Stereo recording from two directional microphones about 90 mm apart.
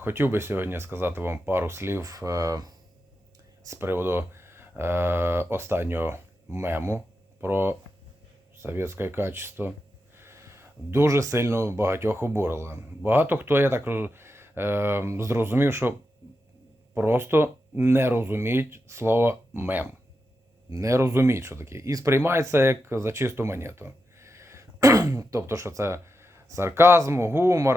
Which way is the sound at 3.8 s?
25° right (ahead or behind).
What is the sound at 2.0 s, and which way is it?
Speech, 40° right (ahead or behind).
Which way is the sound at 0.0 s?
25° right (ahead or behind).